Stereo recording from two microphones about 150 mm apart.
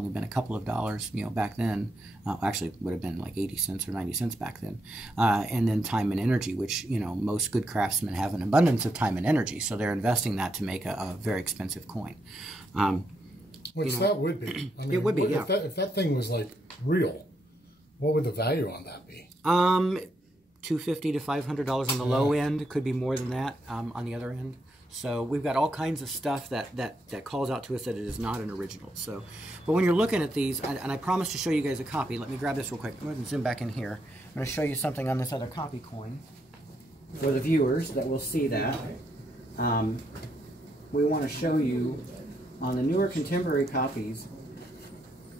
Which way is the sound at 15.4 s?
90° left.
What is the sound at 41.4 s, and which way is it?
Speech, 85° left.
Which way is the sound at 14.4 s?
Centre (ahead or behind).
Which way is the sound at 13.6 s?
90° left.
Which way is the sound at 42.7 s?
75° left (ahead or behind).